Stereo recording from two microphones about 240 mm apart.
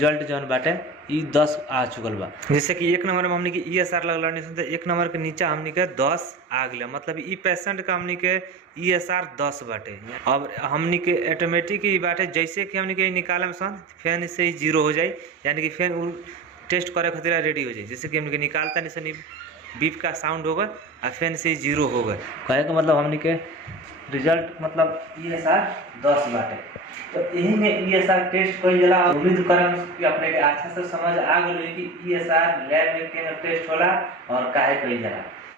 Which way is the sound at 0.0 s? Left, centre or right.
Centre.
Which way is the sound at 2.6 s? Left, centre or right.
Centre.